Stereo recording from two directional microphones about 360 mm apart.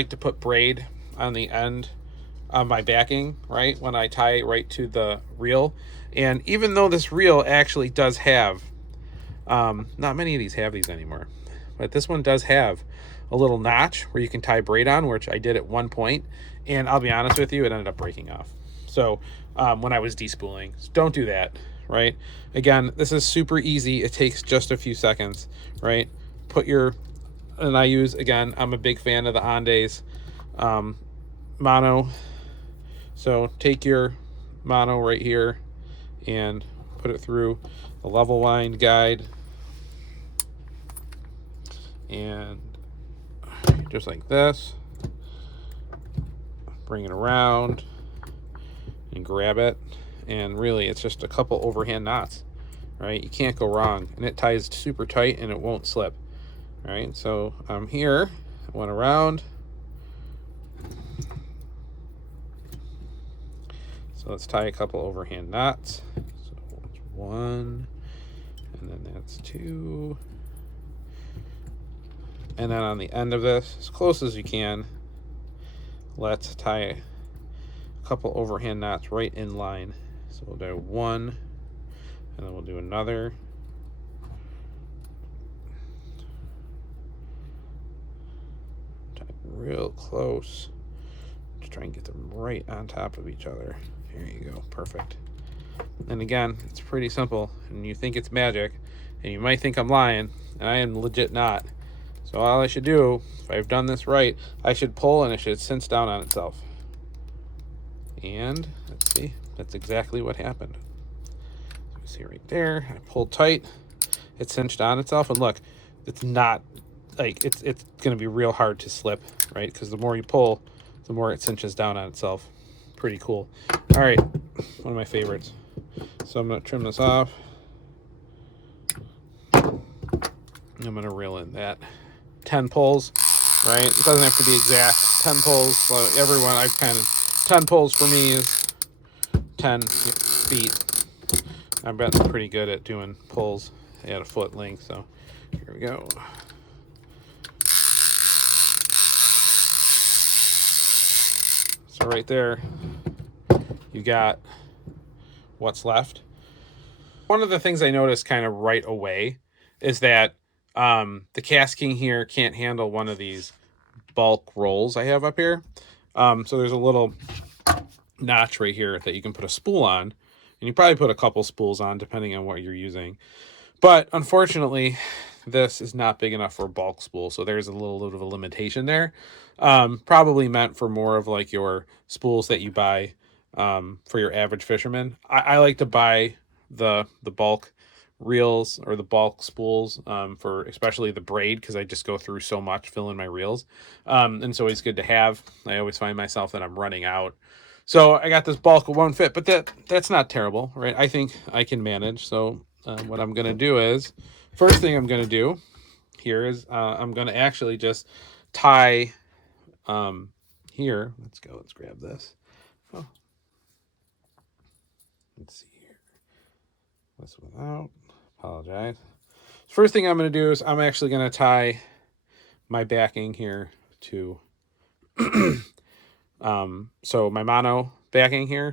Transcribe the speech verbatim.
like to put braid on the end of my backing, right, when I tie it right to the reel. And even though this reel actually does have, um, not many of these have these anymore, but this one does have a little notch where you can tie braid on, which I did at one point, and I'll be honest with you, it ended up breaking off. So um, when I was despooling, so don't do that, right? Again, this is super easy. It takes just a few seconds, right? Put your, and I use, again, I'm a big fan of the Ondays um, mono. So take your mono right here and put it through the level wind guide, and just like this, bring it around and grab it, and really it's just a couple overhand knots, right? You can't go wrong, and it ties super tight and it won't slip. All right, so I'm here, I went around. So let's tie a couple overhand knots. So one, and then that's two. And then on the end of this, as close as you can, let's tie a couple overhand knots right in line. So we'll do one, and then we'll do another. Tie real close to try and get them right on top of each other. There you go, perfect. And again, it's pretty simple, and you think it's magic, and you might think I'm lying, and I am legit not. So all I should do, if I've done this right, I should pull and it should cinch down on itself. And let's see, that's exactly what happened. So you see right there, I pulled tight, it cinched on itself, and look, it's not like it's it's gonna be real hard to slip, right? Because the more you pull, the more it cinches down on itself. Pretty cool. All right, one of my favorites. So I'm gonna trim this off. I'm gonna reel in that ten pulls, right? It doesn't have to be exact. ten pulls. So everyone, I've kind of ten pulls for me is ten feet. I bet I'm pretty good at doing pulls at a foot length. So here we go. So right there, you got what's left. One of the things I noticed kind of right away is that um, the KastKing here can't handle one of these bulk rolls I have up here. Um, so there's a little notch right here that you can put a spool on, and you probably put a couple spools on depending on what you're using. But unfortunately, this is not big enough for a bulk spool, so there's a little bit of a limitation there. Um, probably meant for more of like your spools that you buy um, for your average fisherman. I, I like to buy the the bulk reels or the bulk spools um, for especially the braid, because I just go through so much filling my reels, um, and it's always good to have. I always find myself that I'm running out. So I got this bulk, it won't fit, but that that's not terrible, right? I think I can manage. So uh, what I'm going to do is, first thing I'm going to do here is uh, I'm going to actually just tie um, here. Let's go. Let's grab this. Oh. Let's see here. This one out. Apologize. First thing I'm going to do is I'm actually going to tie my backing here to, um, so my mono backing here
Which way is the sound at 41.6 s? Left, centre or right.
Centre.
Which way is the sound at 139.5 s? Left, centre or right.
Centre.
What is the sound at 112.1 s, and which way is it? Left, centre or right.
Speech, centre.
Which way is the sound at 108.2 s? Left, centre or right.
Centre.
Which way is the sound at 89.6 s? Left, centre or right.
Centre.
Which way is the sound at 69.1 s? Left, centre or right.
Centre.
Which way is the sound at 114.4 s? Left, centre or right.
Centre.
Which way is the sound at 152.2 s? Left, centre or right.
Centre.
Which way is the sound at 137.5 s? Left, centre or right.
Centre.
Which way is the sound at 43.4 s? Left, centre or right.
Centre.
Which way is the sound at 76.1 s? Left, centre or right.
Centre.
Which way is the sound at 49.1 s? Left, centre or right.
Centre.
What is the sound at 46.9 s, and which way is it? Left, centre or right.
Speech, centre.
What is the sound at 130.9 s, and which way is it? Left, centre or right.
Speech, centre.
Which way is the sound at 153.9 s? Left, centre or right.
Centre.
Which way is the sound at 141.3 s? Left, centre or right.
Centre.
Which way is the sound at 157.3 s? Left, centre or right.
Centre.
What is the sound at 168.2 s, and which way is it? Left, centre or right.
Speech, centre.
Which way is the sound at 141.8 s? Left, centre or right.
Centre.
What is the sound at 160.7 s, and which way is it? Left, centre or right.
Speech, centre.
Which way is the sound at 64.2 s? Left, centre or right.
Centre.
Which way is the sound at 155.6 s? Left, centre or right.
Centre.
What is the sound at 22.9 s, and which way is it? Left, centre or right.
Speech, centre.